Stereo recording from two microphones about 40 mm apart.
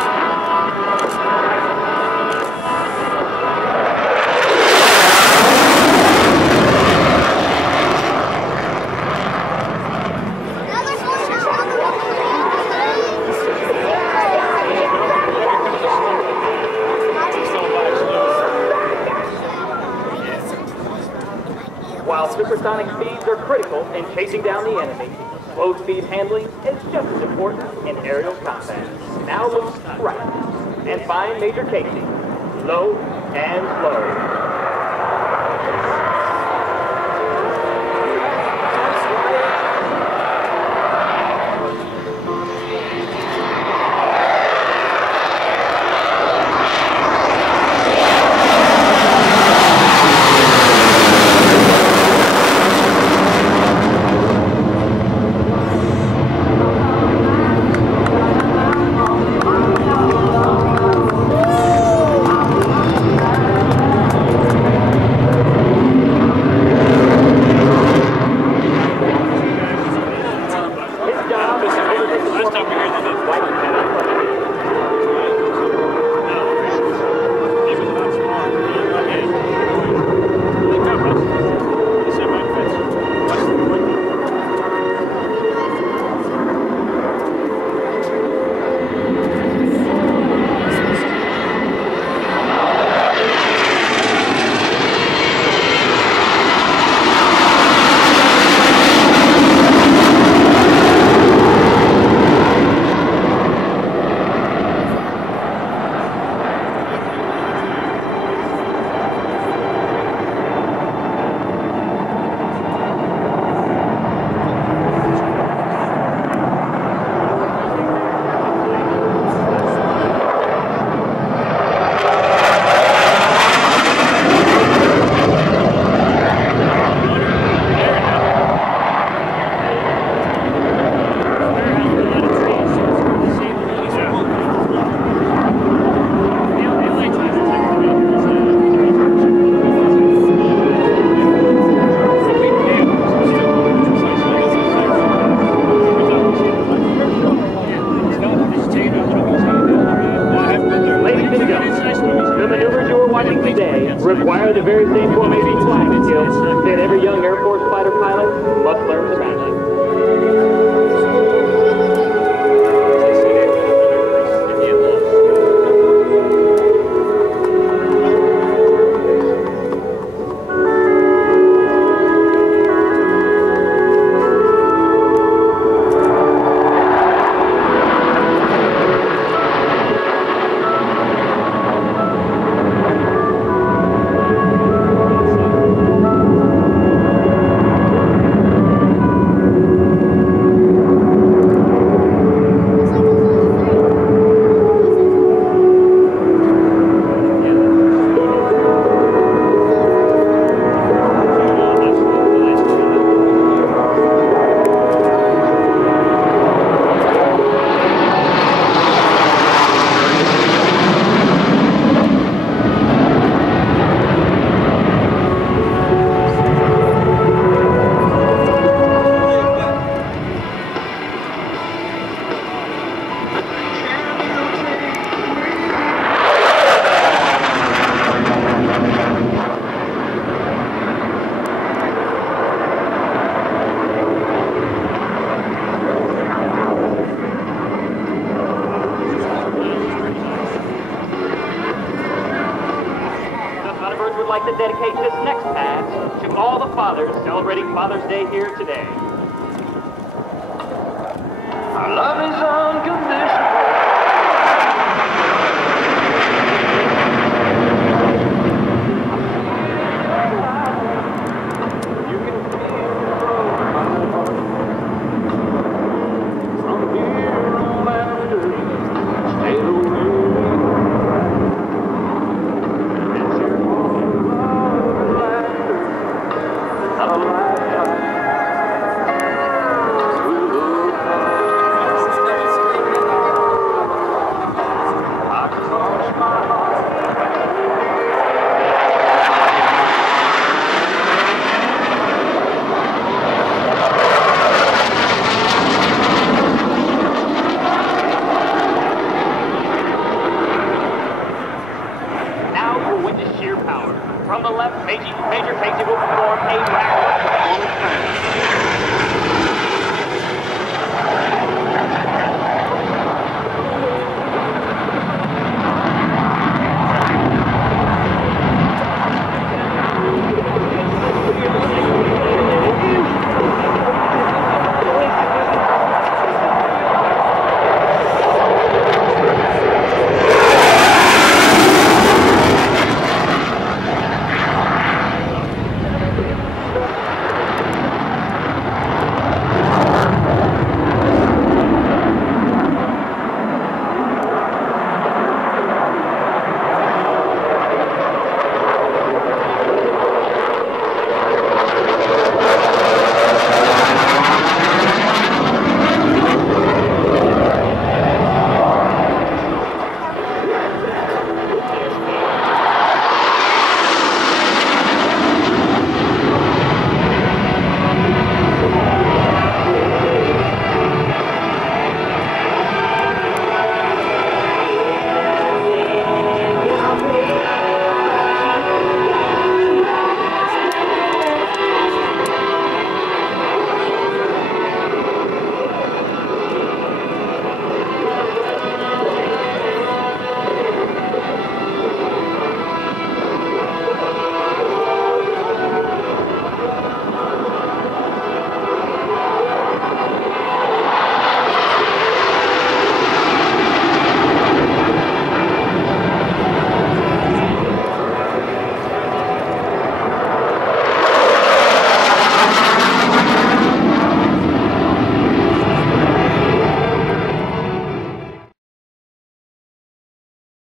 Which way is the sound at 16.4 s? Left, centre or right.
Right.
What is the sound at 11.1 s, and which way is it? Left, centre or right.
Chatter, centre.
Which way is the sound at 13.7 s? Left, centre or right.
Right.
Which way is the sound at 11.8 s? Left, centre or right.
Centre.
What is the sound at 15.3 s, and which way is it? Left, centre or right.
Bow-wow, centre.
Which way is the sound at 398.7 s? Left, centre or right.
Right.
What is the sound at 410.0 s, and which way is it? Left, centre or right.
Vehicle, centre.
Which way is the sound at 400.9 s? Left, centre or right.
Centre.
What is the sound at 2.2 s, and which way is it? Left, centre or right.
Music, centre.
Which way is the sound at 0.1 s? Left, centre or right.
Centre.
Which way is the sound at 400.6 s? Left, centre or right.
Centre.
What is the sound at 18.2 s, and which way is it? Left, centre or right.
Music, centre.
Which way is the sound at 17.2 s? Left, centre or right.
Centre.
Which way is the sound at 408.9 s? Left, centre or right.
Centre.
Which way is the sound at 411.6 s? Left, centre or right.
Centre.